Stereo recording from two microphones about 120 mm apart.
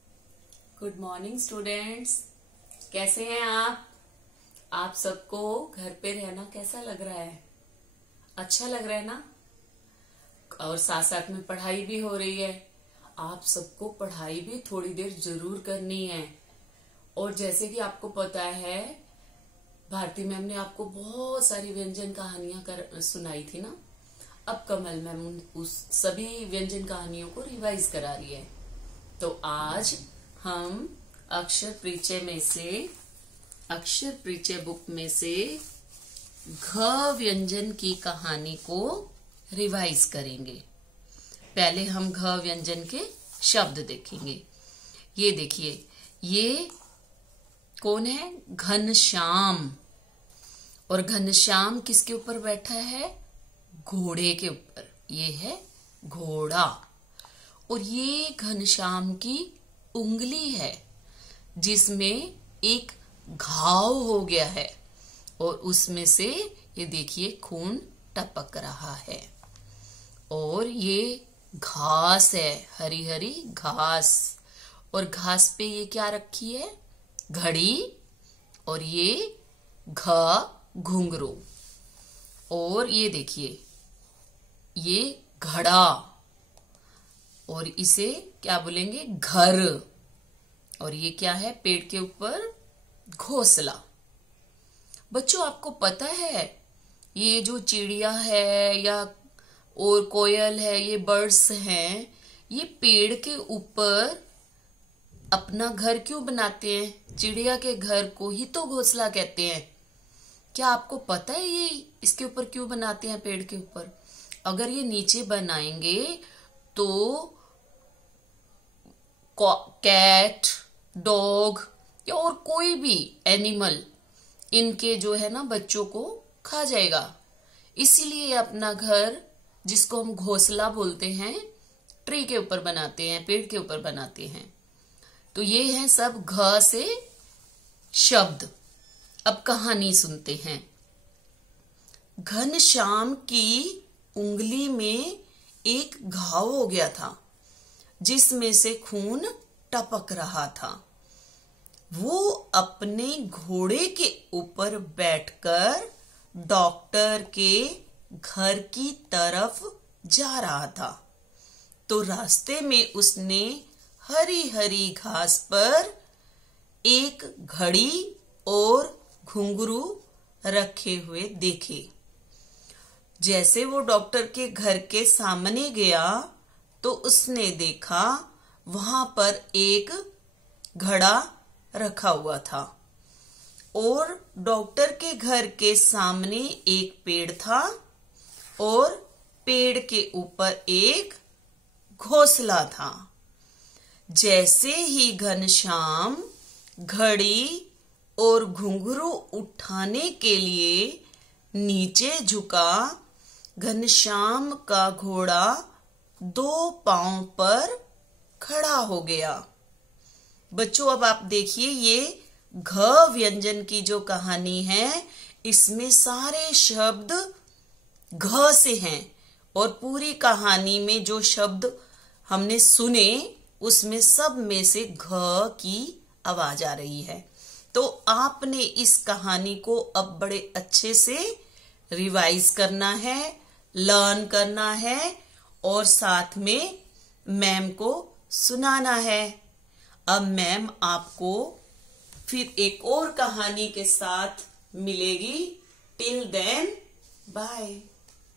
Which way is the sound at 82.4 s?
Centre (ahead or behind).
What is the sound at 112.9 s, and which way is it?
Speech, 5° right (ahead or behind).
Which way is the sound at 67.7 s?
Centre (ahead or behind).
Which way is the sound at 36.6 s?
15° right (ahead or behind).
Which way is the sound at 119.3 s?
5° right (ahead or behind).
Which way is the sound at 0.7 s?
Centre (ahead or behind).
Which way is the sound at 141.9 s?
Centre (ahead or behind).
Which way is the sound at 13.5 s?
5° left (ahead or behind).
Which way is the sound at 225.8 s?
Centre (ahead or behind).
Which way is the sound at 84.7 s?
Centre (ahead or behind).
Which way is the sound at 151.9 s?
5° right (ahead or behind).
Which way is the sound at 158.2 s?
10° right (ahead or behind).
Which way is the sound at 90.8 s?
5° right (ahead or behind).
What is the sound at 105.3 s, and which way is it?
Speech, 5° right (ahead or behind).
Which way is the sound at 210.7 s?
Centre (ahead or behind).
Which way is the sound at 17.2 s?
5° left (ahead or behind).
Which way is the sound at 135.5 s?
5° right (ahead or behind).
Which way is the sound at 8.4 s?
Centre (ahead or behind).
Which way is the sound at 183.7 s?
5° right (ahead or behind).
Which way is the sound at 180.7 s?
10° right (ahead or behind).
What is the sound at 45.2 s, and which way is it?
Speech, centre (ahead or behind).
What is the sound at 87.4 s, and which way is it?
Speech, 5° right (ahead or behind).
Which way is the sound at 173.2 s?
10° right (ahead or behind).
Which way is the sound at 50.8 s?
Centre (ahead or behind).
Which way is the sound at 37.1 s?
5° right (ahead or behind).